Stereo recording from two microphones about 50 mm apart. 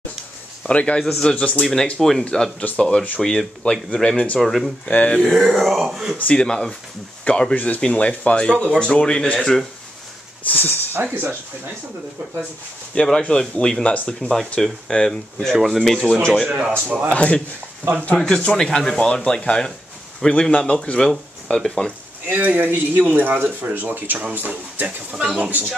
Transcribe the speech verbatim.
Alright guys, this is just leaving Expo and I just thought I would show you like the remnants of our room. Um, yeah! See the amount of garbage that's been left by Rory and his crew. I think it's actually quite nice under there, quite pleasant. Yeah, we're actually leaving that sleeping bag too. Um, I'm yeah, sure one of the maids will enjoy it. Because Tony can't be bothered like carrying it. We're leaving that milk as well. That'd be funny. Yeah, yeah, he, he only had it for his Lucky Charms little dick. I fucking want some.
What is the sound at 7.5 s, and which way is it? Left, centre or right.
Speech, left.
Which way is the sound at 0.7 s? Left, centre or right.
Centre.